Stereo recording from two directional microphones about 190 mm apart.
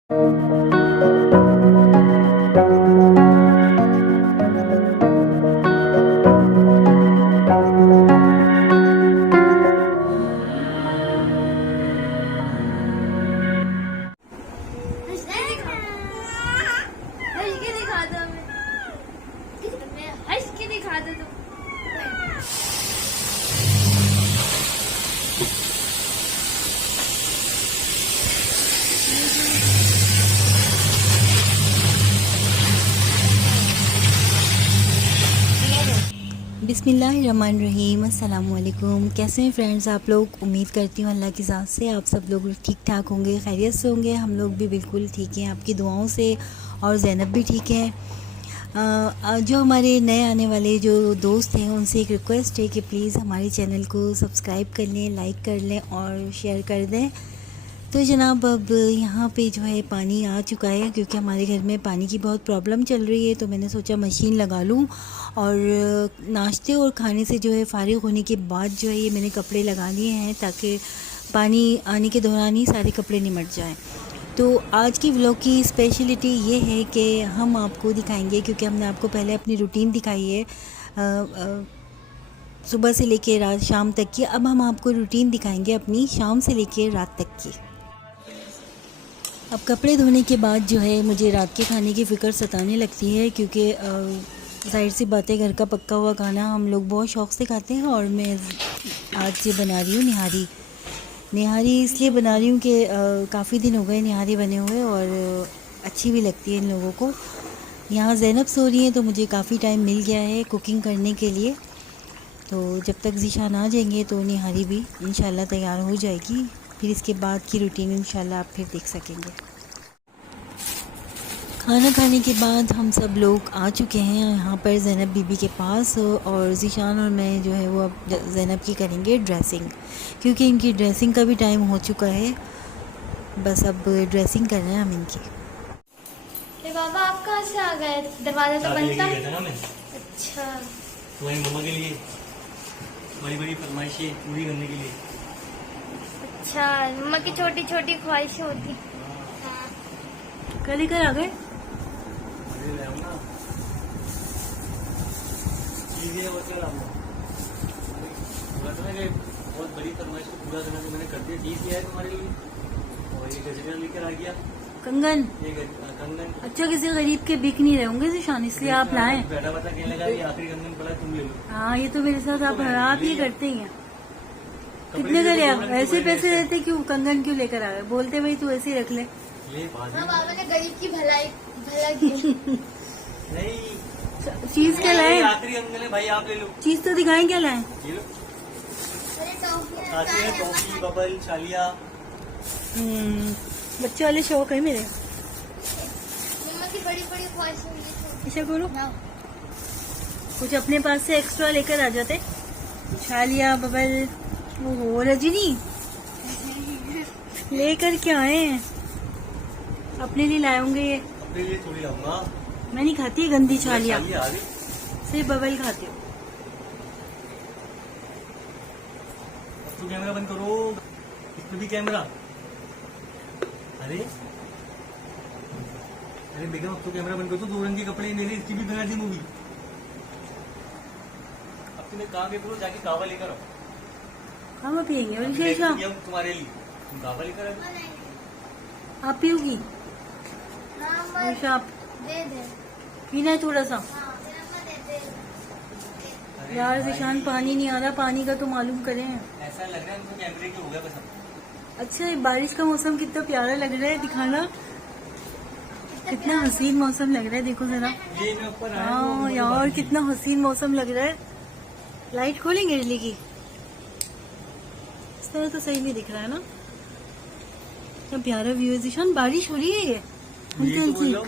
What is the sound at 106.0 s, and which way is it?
Speech, 40° left (ahead or behind).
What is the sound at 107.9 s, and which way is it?
Speech, 40° left (ahead or behind).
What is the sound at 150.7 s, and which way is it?
A woman's voice, centre (ahead or behind).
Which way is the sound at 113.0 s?
35° left (ahead or behind).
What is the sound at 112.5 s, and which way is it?
Speech, 35° left (ahead or behind).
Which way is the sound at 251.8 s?
10° right (ahead or behind).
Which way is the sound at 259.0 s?
10° right (ahead or behind).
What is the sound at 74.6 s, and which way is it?
A woman's voice, 45° left (ahead or behind).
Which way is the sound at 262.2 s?
5° right (ahead or behind).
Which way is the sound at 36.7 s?
45° left (ahead or behind).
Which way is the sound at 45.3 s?
40° left (ahead or behind).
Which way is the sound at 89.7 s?
45° left (ahead or behind).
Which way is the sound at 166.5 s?
10° right (ahead or behind).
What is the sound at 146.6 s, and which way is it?
A woman's voice, 10° left (ahead or behind).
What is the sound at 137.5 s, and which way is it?
A woman's voice, centre (ahead or behind).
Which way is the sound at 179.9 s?
40° left (ahead or behind).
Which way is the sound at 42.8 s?
45° left (ahead or behind).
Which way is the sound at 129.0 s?
55° left (ahead or behind).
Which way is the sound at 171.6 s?
10° right (ahead or behind).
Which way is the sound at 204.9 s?
Centre (ahead or behind).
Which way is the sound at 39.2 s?
45° left (ahead or behind).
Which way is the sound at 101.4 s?
40° left (ahead or behind).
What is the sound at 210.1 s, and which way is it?
A woman's voice, 5° right (ahead or behind).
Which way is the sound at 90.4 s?
45° left (ahead or behind).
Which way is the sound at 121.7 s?
55° left (ahead or behind).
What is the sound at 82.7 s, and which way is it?
A woman's voice, 40° left (ahead or behind).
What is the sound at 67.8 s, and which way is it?
A woman's voice, 40° left (ahead or behind).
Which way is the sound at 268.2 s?
5° right (ahead or behind).